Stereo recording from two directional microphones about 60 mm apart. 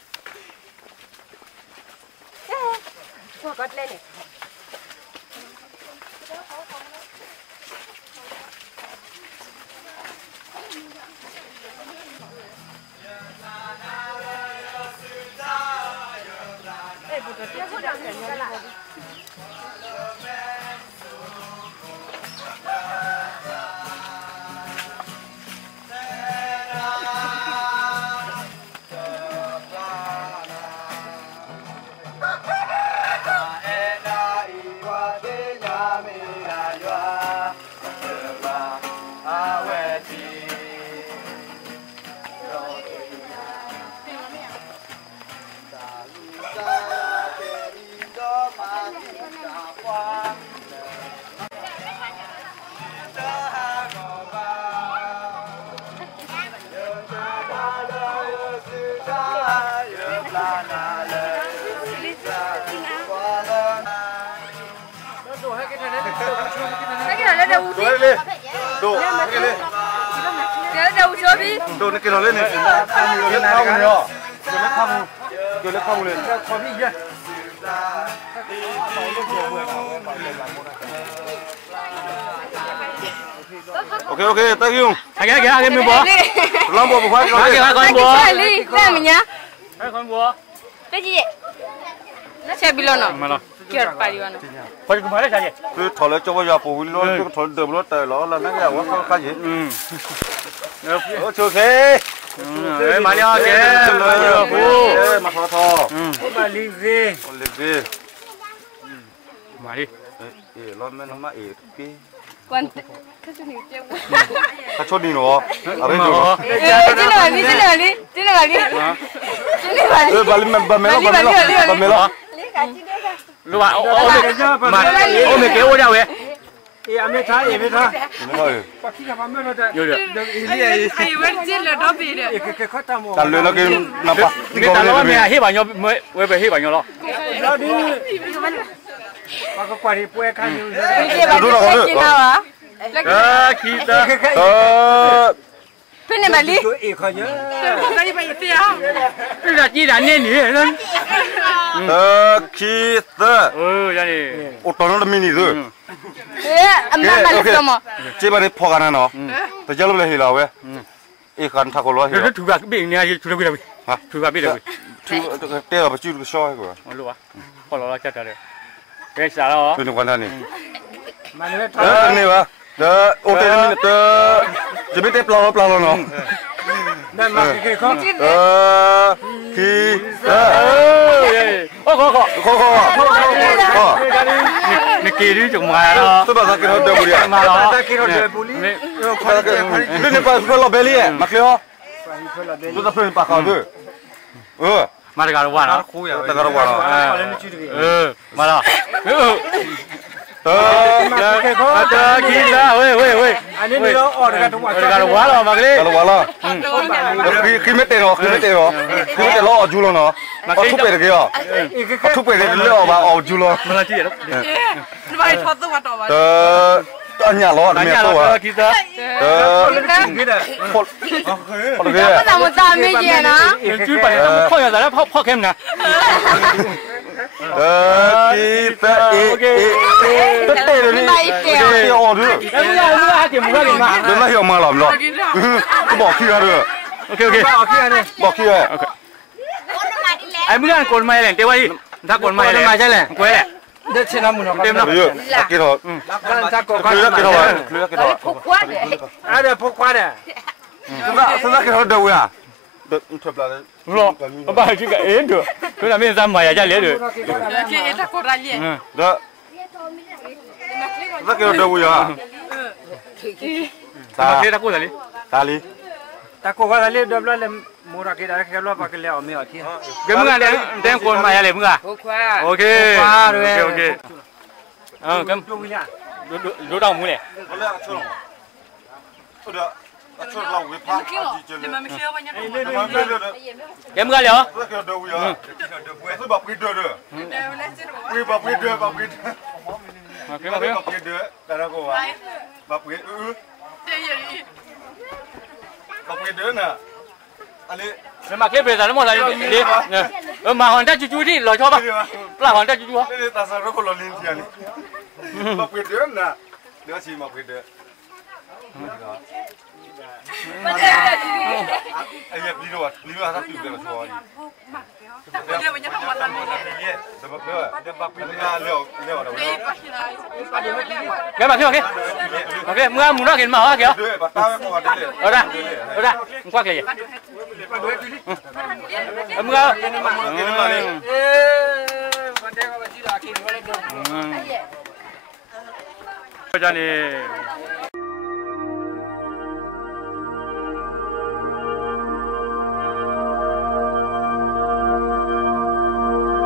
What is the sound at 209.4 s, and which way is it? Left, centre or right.
Speech, right.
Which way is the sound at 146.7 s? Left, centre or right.
Right.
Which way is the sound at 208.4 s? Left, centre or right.
Right.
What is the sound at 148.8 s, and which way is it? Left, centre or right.
Speech, left.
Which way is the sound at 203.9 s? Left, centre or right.
Right.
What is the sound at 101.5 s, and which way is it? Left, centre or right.
Speech, right.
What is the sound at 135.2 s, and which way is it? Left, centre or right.
Speech, centre.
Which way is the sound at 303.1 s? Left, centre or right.
Centre.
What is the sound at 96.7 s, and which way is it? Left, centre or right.
Speech, right.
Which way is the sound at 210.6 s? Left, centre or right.
Right.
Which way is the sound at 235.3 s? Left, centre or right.
Right.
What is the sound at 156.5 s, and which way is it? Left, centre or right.
A woman's voice, left.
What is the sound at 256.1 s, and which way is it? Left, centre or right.
A man's voice, right.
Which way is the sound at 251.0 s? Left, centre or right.
Right.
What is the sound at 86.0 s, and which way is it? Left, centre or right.
Speech, left.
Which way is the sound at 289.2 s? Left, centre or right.
Right.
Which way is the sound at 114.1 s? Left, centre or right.
Left.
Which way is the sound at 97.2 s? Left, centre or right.
Right.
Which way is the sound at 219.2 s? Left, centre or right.
Right.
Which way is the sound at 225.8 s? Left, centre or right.
Left.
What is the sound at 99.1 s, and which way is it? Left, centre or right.
Speech, right.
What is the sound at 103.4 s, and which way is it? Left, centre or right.
Speech, right.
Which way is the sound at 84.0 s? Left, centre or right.
Centre.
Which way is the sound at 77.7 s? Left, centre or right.
Centre.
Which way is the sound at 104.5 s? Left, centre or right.
Right.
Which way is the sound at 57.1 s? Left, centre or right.
Right.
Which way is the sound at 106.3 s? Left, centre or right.
Right.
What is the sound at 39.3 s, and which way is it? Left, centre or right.
Music, right.